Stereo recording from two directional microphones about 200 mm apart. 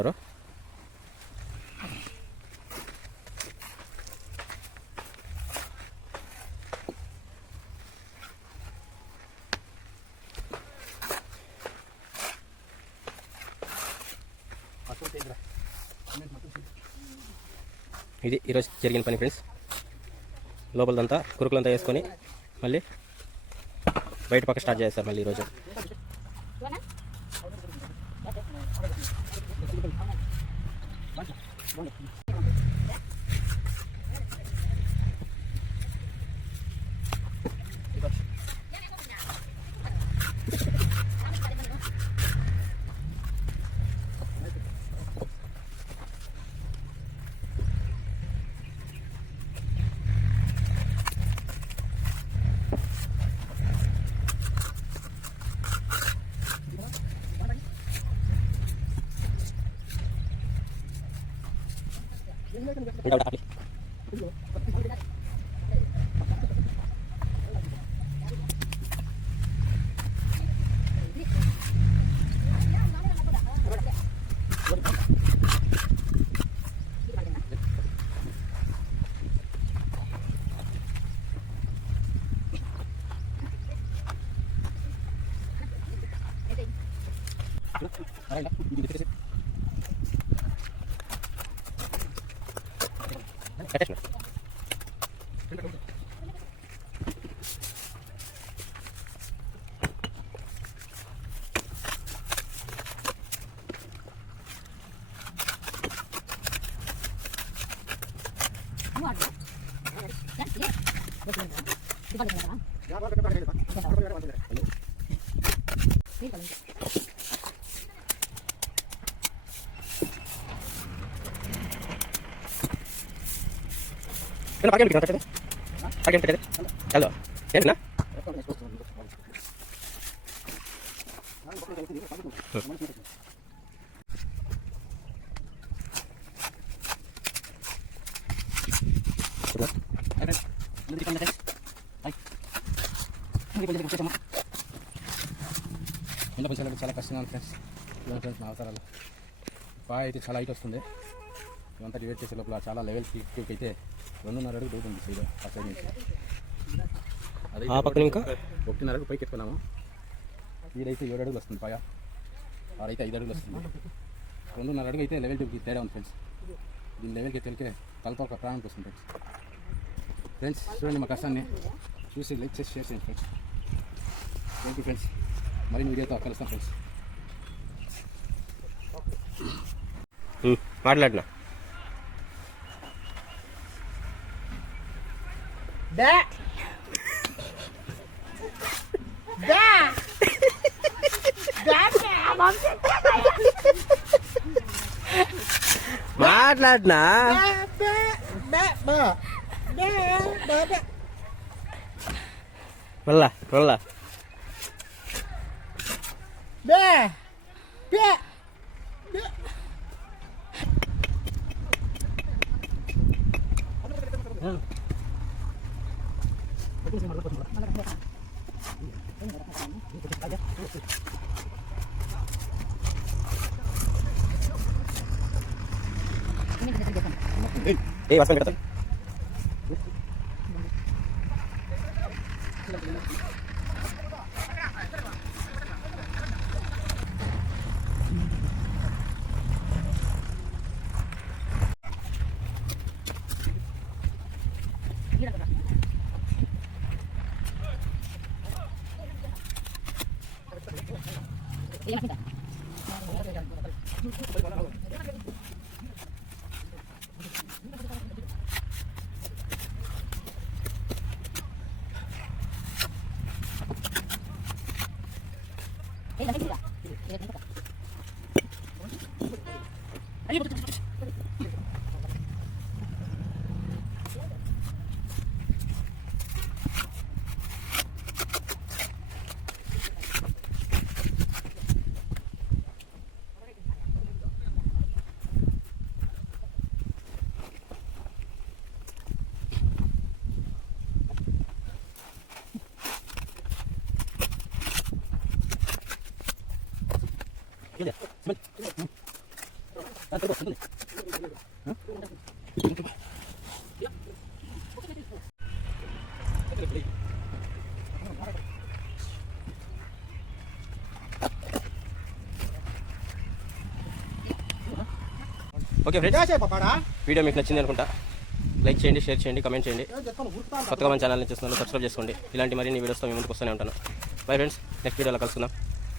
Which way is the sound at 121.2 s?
5° left (ahead or behind).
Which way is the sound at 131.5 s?
15° left (ahead or behind).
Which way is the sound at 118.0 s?
5° left (ahead or behind).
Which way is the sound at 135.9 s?
10° right (ahead or behind).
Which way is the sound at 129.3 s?
60° right (ahead or behind).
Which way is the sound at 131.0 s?
5° right (ahead or behind).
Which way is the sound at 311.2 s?
10° left (ahead or behind).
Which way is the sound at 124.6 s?
Centre (ahead or behind).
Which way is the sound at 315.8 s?
Centre (ahead or behind).